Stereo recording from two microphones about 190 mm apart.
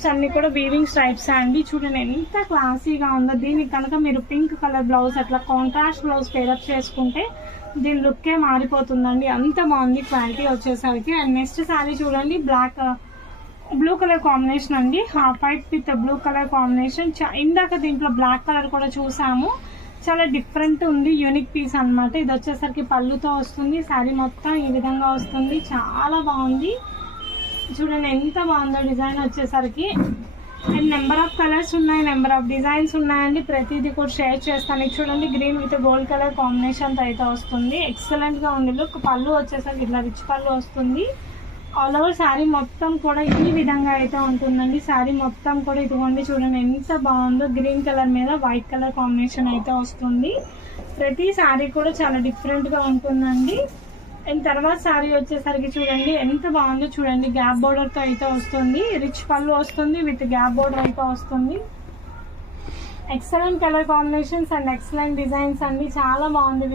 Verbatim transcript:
అన్ని కూడా weaving stripes అండి. చూడండి ఎంత క్లాసీగా ఉందో. దీనికి కనుక మీరు పింక్ కలర్ బ్లౌజ్ అట్లా కాంట్రాస్ట్ బ్లౌజ్ పేరప్ చేసుకుంటే దీని లుక్కే మారిపోతుందండి. అంత బాగుంది క్వాలిటీ వచ్చేసరికి. అండ్ నెక్స్ట్ శారీ చూడండి, బ్లాక్ బ్లూ కలర్ కాంబినేషన్ అండి. Half white with blue colour combination. ఇందాక దీంట్లో బ్లాక్ కలర్ కూడా చూసాము, చాలా డిఫరెంట్ ఉంది, యూనిక్ పీస్ అనమాట. ఇది వచ్చేసరికి పళ్ళుతో వస్తుంది. శారీ మొత్తం ఈ విధంగా వస్తుంది, చాలా బాగుంది. చూడండి ఎంత బాగుందో డిజైన్ వచ్చేసరికి. అండ్ నెంబర్ ఆఫ్ కలర్స్ ఉన్నాయి, నెంబర్ ఆఫ్ డిజైన్స్ ఉన్నాయండి. ప్రతిదీ కూడా షేర్ చేస్తాను. చూడండి green with gold colour combination తో అయితే వస్తుంది. ఎక్సలెంట్ గా ఉంది లుక్. పళ్ళు వచ్చేసరికి ఇట్లా రిచ్ పళ్ళు వస్తుంది. ఆల్ ఓవర్ శారీ మొత్తం కూడా ఈ విధంగా అయితే ఉంటుందండి. శారీ మొత్తం కూడా ఇదిగోండి చూడండి ఎంత బాగుందో. గ్రీన్ కలర్ మీద వైట్ కలర్ కాంబినేషన్ అయితే వస్తుంది. ప్రతి శారీ కూడా చాలా డిఫరెంట్ గా ఉంటుందండి. అండ్ తర్వాత శారీ వచ్చేసరికి చూడండి ఎంత బాగుందో. చూడండి గ్యాప్ బోర్డర్ తో అయితే వస్తుంది. రిచ్ పళ్ళు వస్తుంది విత్ గ్యాప్ బోర్డర్ అయితే వస్తుంది. Excellent colour combinations and excellent designs అండి, చాలా బాగుంది.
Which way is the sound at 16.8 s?
50° left (ahead or behind).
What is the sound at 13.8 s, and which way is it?
A woman's voice, 45° left (ahead or behind).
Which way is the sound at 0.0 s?
50° left (ahead or behind).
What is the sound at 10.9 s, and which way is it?
A woman's voice, 55° left (ahead or behind).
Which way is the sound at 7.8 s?
50° left (ahead or behind).